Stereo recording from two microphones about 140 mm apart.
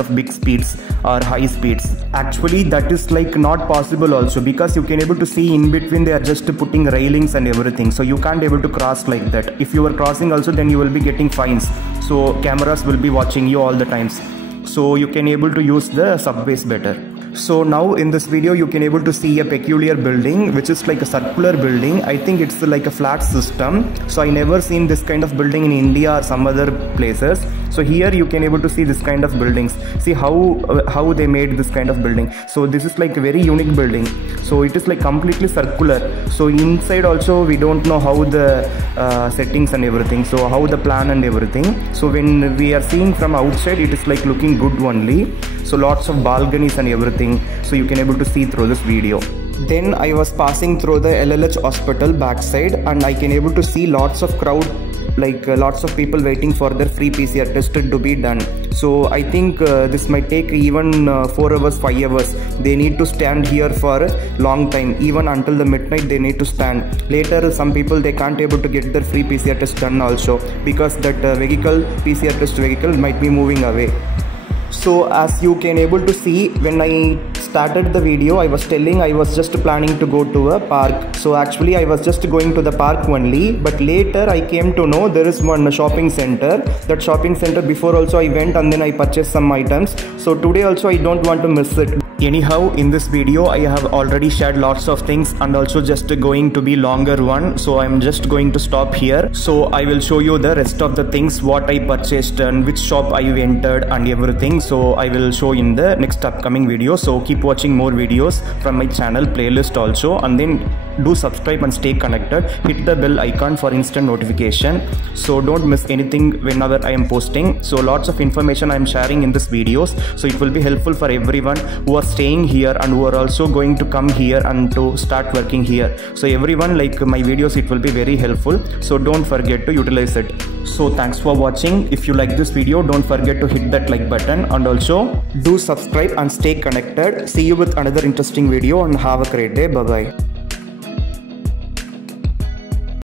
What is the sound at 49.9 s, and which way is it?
Speech, 35° right (ahead or behind).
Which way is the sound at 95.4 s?
40° right (ahead or behind).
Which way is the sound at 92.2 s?
40° right (ahead or behind).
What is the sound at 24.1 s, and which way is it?
Speech, 25° right (ahead or behind).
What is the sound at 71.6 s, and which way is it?
Speech, 30° right (ahead or behind).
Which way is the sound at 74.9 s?
30° right (ahead or behind).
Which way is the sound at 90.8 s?
Centre (ahead or behind).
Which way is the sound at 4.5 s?
30° right (ahead or behind).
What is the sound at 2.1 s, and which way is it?
Speech, 30° right (ahead or behind).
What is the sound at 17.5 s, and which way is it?
Speech, 30° right (ahead or behind).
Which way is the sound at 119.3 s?
35° right (ahead or behind).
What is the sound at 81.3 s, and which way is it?
Speech, 25° right (ahead or behind).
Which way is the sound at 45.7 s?
30° right (ahead or behind).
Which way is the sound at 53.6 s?
25° right (ahead or behind).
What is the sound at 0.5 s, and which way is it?
Speech, 45° right (ahead or behind).